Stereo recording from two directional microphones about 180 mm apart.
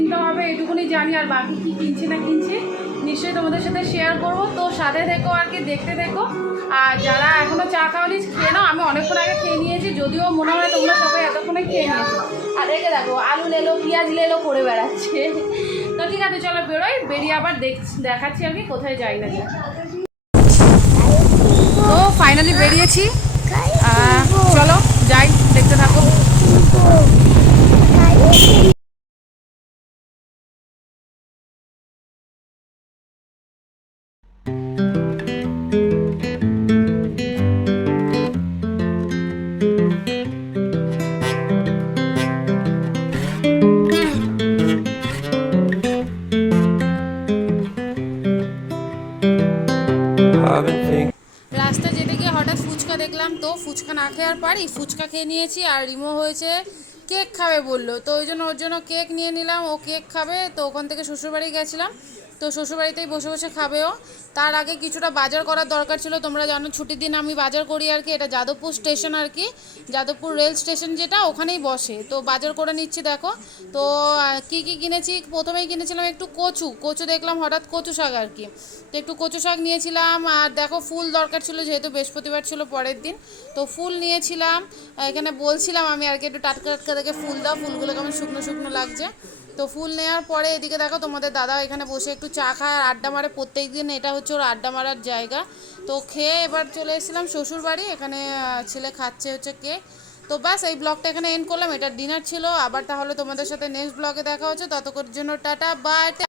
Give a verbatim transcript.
কিনতে হবে এটুকুনি জানি, আর বাকি কি কিনছি না কিনছি নিশ্চয়ই তোমাদের সাথে শেয়ার করবো। তো সাথে থেকো আর কি, দেখতে থেকো। আর যারা এখনও চা খাওয়ানি খেয়ে নাও, আমি অনেকক্ষণ আগে খেয়ে নিয়েছি, যদিও মনে হয় তোমরা সবাই এতক্ষণে খেয়ে নিয়েছো। আর একে দেখো আলু লেলো পেঁয়াজ লেলো করে বেড়াচ্ছে। তো ঠিক আছে চলো বেরোই, বেরিয়ে আবার দেখ দেখাচ্ছি আর কি কোথায় যাই না যাই। তো ফাইনালি বেরিয়েছি, চলো যাই, দেখতে থাকো। রাস্তা যেতে গিয়ে হঠাৎ ফুচকা দেখলাম, তো ফুচকা না খেয়ে আর পারি, ফুচকা খেয়ে নিয়েছি। আর রিমো হয়েছে কেক খাবে বললো, তো ওই জন্য ওর জন্য কেক নিয়ে নিলাম, ও কেক খাবে। তো ওখান থেকে শ্বশুরবাড়ি গেছিলাম, তো শ্বশুরবাড়িতেই বসে বসে খাবে ও। তার আগে কিছুটা বাজার করার দরকার ছিল, তোমরা জানো ছুটির দিন আমি বাজার করি আর কি। এটা যাদবপুর স্টেশন আর কি, যাদবপুর রেল স্টেশন যেটা, ওখানেই বসে। তো বাজার করে নিচ্ছি দেখো। তো কি কি কিনেছি, প্রথমেই কিনেছিলাম একটু কচু, কচু দেখলাম হঠাৎ কচু শাক আর কি, তো একটু কচু শাক নিয়েছিলাম। আর দেখো ফুল দরকার ছিল, যেহেতু বৃহস্পতিবার ছিল পরের দিন, তো ফুল নিয়েছিলাম। এখানে বলছিলাম আমি আর কি একটু টাটকা টাটকা দেখে ফুল দাও, ফুলগুলো কেমন শুকনো শুকনো লাগছে। তো ফুল নেওয়ার পরে এদিকে দেখো তোমাদের দাদা এখানে বসে একটু চা খায় আর আড্ডা মারে, প্রত্যেক দিন এটা হচ্ছে ওর আড্ডা মারার জায়গা। তো খেয়ে এবার চলে এসেছিলাম শ্বশুর বাড়ি, এখানে ছেলে খাচ্ছে হচ্ছে কেক। তো ব্যাস এই ব্লগটা এখানে এন্ড করলাম, এটা ডিনার ছিল। আবার তাহলে তোমাদের সাথে নেক্সট ব্লগে দেখা হচ্ছে, ততক্ষণের জন্য টাটা বাই।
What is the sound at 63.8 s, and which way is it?
A woman's voice, 20° left (ahead or behind).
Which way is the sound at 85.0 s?
25° left (ahead or behind).